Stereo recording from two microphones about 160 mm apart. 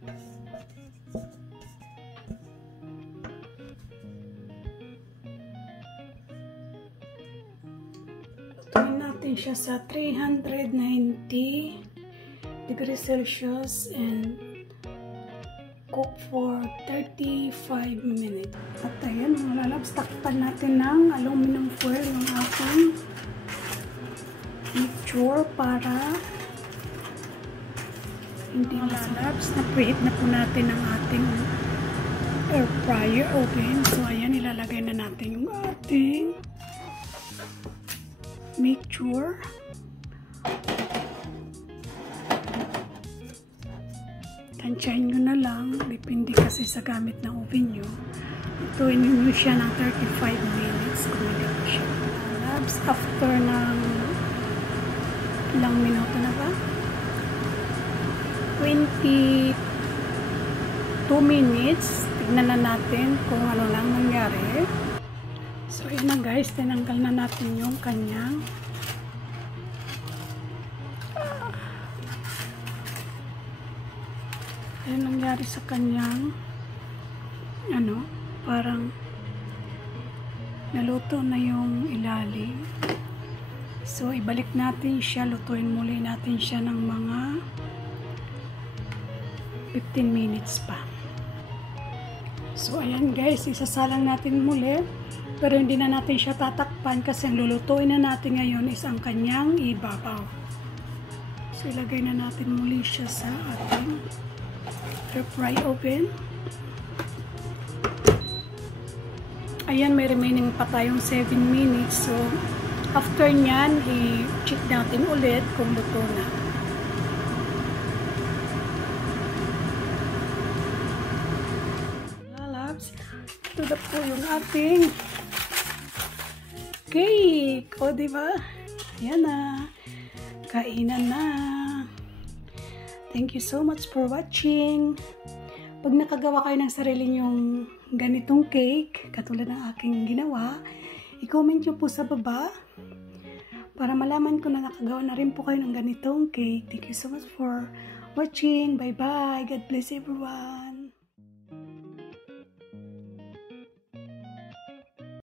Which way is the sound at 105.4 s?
15° left (ahead or behind).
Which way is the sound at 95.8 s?
15° left (ahead or behind).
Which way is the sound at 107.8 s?
25° right (ahead or behind).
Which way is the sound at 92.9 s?
25° left (ahead or behind).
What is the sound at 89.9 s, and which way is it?
A woman's voice, 5° left (ahead or behind).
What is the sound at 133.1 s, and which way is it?
A woman's voice, centre (ahead or behind).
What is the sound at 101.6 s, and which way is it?
A woman's voice, 20° left (ahead or behind).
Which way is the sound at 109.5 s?
5° left (ahead or behind).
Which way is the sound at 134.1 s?
20° left (ahead or behind).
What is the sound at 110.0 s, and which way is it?
A woman's voice, centre (ahead or behind).